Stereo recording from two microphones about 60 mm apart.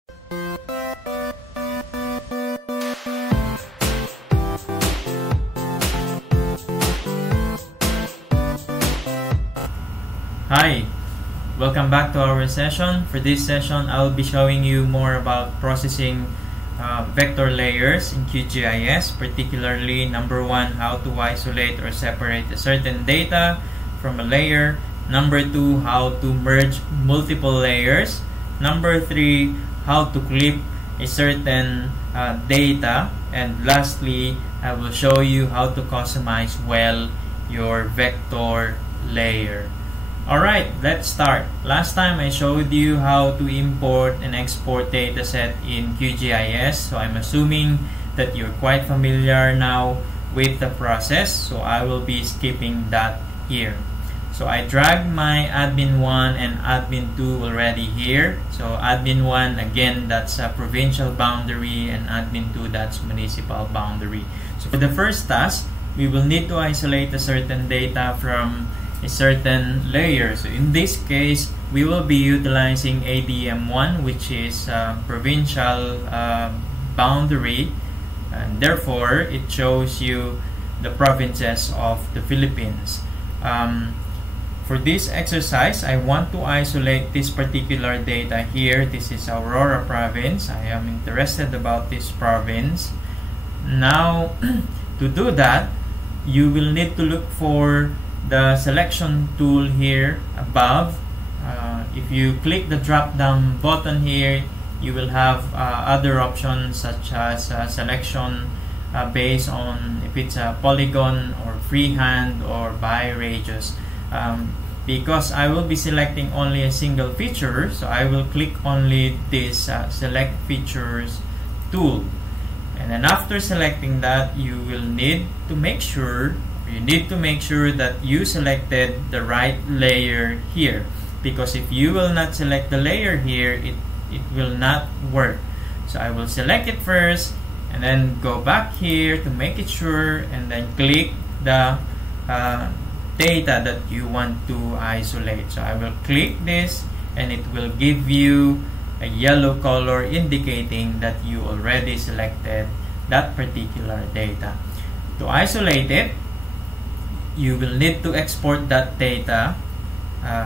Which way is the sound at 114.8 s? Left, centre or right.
Centre.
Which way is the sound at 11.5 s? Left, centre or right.
Centre.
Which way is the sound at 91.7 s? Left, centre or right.
Centre.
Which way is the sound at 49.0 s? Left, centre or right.
Centre.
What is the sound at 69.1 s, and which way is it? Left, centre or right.
Speech, centre.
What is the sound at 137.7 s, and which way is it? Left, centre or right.
Speech, centre.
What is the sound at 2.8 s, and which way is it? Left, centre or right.
Music, centre.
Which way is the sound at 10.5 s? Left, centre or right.
Centre.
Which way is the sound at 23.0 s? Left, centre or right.
Centre.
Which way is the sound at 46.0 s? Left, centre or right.
Centre.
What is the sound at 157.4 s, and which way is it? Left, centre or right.
Speech, centre.